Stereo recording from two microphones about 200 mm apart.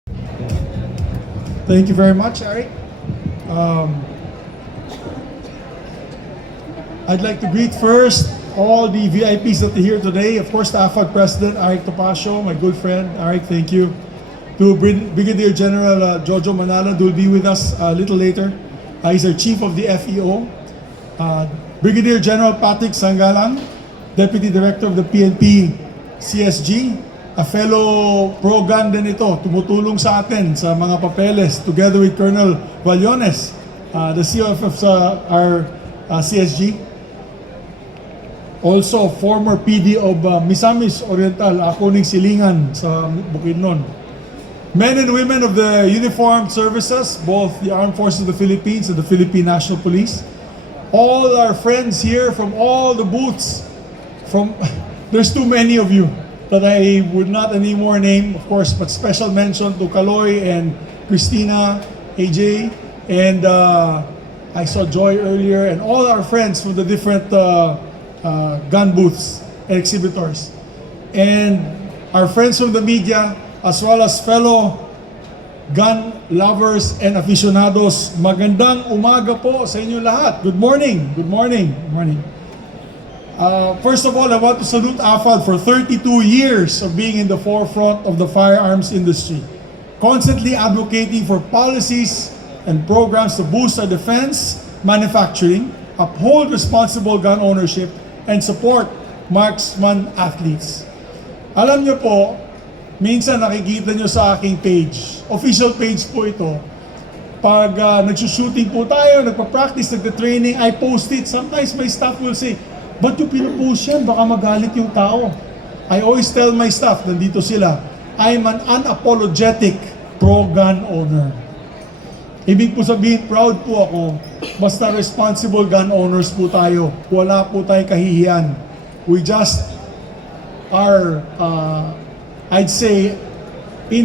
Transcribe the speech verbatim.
Thank you very much, Ari. Um, I'd like to greet first all the V I Ps that are here today. Of course, the A F A D President, Arik Topacio, my good friend. Arik, thank you. To Brigadier General uh, Jojo Manalan, who will be with us a little later. Uh, he's our Chief of the F E O. Uh, Brigadier General Patrick Sangalang, Deputy Director of the P N P C S G. A fellow pro-gun din ito, tumutulong sa atin sa mga papeles together with Colonel Vallones, uh, the C O F of uh, our uh, C S G. Also, former P D of uh, Misamis Oriental, ako ning silingan sa Bukidnon. Men and women of the uniformed services, both the Armed Forces of the Philippines and the Philippine National Police. All our friends here from all the booths, from there's too many of you that I would not anymore name, of course, but special mention to Kaloy and Christina, A J, and uh, I saw Joy earlier, and all our friends from the different uh, uh, gun booths and exhibitors. And our friends from the media, as well as fellow gun lovers and aficionados, magandang umaga po sa inyo lahat. Good morning, good morning, good morning. Uh, first of all, I want to salute A F A D for thirty-two years of being in the forefront of the firearms industry, constantly advocating for policies and programs to boost our defense, manufacturing, uphold responsible gun ownership, and support marksman athletes. Alam nyo po, minsan nakikita nyo sa aking page, official page po ito, pag uh, nagsushooting po tayo, nagpa-practice, nagta-training, I post it. Sometimes my staff will say, ba't yung pinupost yan? Baka magalit yung tao. I always tell my staff, nandito sila, I'm an unapologetic pro-gun owner. Ibig po sabihin, proud po ako, basta responsible gun owners po tayo. Wala po tayong kahihiyan. We just are, uh, I'd say,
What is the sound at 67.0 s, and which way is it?
A man's voice, 40° right (ahead or behind).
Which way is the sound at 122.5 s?
40° right (ahead or behind).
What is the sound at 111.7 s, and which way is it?
A man's voice, 40° right (ahead or behind).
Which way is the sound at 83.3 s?
40° right (ahead or behind).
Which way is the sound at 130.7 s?
40° right (ahead or behind).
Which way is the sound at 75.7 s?
40° right (ahead or behind).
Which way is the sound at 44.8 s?
40° right (ahead or behind).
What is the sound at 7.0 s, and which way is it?
A man's voice, 40° right (ahead or behind).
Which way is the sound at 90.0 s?
40° right (ahead or behind).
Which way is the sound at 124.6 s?
40° right (ahead or behind).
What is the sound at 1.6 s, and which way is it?
A man's voice, 40° right (ahead or behind).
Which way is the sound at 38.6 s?
40° right (ahead or behind).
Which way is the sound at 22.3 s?
40° right (ahead or behind).